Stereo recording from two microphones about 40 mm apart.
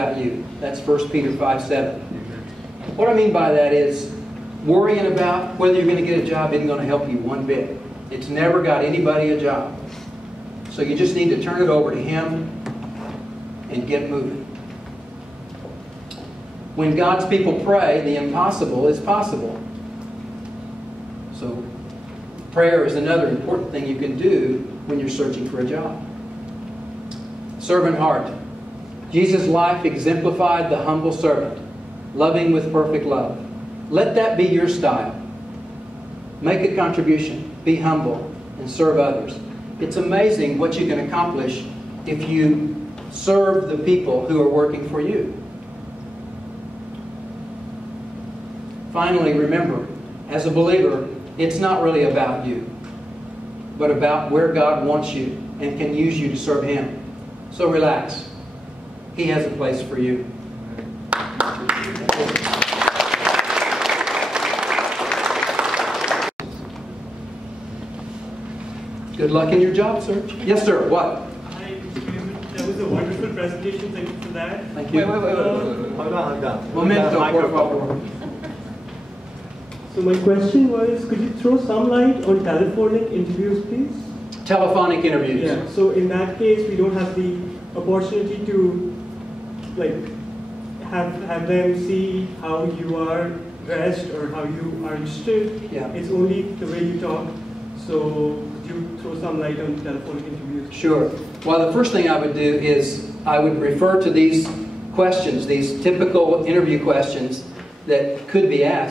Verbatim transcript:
about you. That's First Peter five seven. What I mean by that is worrying about whether you're going to get a job isn't going to help you one bit. It's never got anybody a job. So you just need to turn it over to Him and get moving. When God's people pray, the impossible is possible. So prayer is another important thing you can do when you're searching for a job. Servant heart. Jesus' life exemplified the humble servant, loving with perfect love. Let that be your style. Make a contribution, be humble, and serve others. It's amazing what you can accomplish if you serve the people who are working for you. Finally, remember, as a believer, it's not really about you, but about where God wants you and can use you to serve Him. So relax. He has a place for you. Good luck in your job search. Yes, sir. What? Hi, that was a wonderful presentation. Thank you for that. Thank you. Wait, wait, wait, wait. wait. Hold on, hold on. Momento, por favor. So my question was, could you throw some light on telephonic interviews, please? Telephonic interviews. Yeah. So in that case, we don't have the opportunity to, like, have have them see how you are dressed or how you are interested. Yeah. It's only the way you talk. So could you throw some light on telephonic interviews? Sure. Well, the first thing I would do is I would refer to these questions, these typical interview questions that could be asked.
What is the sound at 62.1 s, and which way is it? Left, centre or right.
Tap, right.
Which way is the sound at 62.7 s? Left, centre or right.
Centre.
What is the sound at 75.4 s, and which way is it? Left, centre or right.
A man's voice, centre.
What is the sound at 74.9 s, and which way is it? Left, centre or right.
A man's voice, right.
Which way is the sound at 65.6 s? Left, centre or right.
Centre.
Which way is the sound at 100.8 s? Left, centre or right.
Centre.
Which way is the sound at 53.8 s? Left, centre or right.
Right.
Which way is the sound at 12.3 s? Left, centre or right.
Centre.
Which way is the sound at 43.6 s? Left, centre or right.
Centre.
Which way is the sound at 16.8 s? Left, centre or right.
Right.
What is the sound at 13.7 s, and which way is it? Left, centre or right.
A man's voice, centre.